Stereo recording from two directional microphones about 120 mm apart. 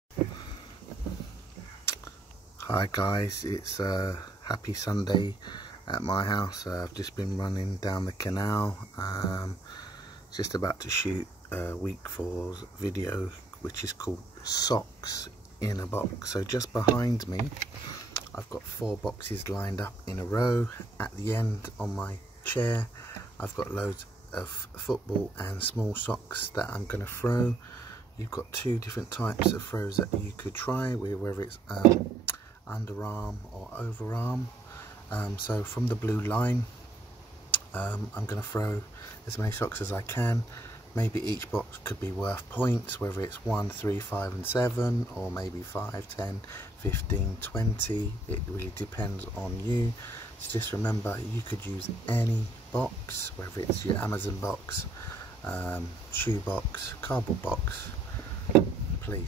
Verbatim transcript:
Hi guys, it's a happy Sunday at my house. Uh, I've just been running down the canal, um, just about to shoot uh, week four's video, which is called Socks in a Box. So just behind me I've got four boxes lined up in a row. At the end on my chair I've got loads of football and small socks that I'm going to throw. You've got two different types of throws that you could try, whether it's um, underarm or overarm. Um, so from the blue line um, I'm going to throw as many socks as I can. Maybe each box could be worth points, whether it's one, three, five and seven, or maybe five, ten, fifteen, twenty. It really depends on you. So just remember, you could use any box, whether it's your Amazon box, um, shoe box, cardboard box, please.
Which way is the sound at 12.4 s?
30° left (ahead or behind).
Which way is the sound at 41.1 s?
35° right (ahead or behind).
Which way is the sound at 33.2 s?
15° left (ahead or behind).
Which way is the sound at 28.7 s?
15° left (ahead or behind).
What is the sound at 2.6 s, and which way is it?
Speech, 25° left (ahead or behind).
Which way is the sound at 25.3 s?
15° left (ahead or behind).